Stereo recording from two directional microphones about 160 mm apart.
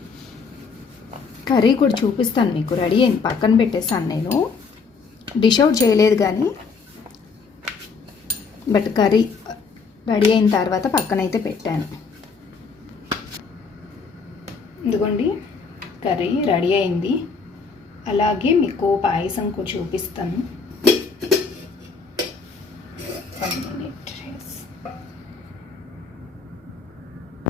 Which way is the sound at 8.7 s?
25° left (ahead or behind).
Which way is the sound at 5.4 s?
25° left (ahead or behind).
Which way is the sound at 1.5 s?
25° left (ahead or behind).